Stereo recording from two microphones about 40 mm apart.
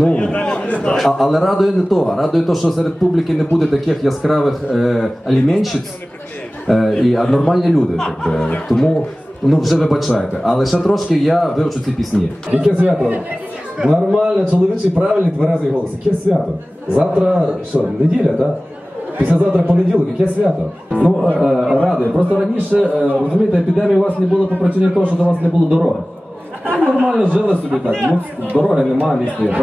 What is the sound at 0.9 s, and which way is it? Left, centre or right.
Speech, centre.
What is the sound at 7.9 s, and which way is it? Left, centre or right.
Speech, centre.